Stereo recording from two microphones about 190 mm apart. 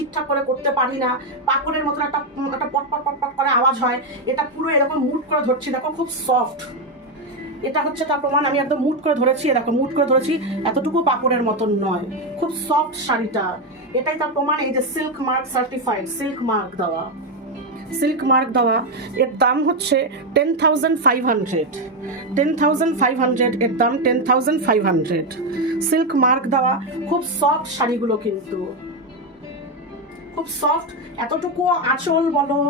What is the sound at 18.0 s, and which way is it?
A woman's voice, 60° right (ahead or behind).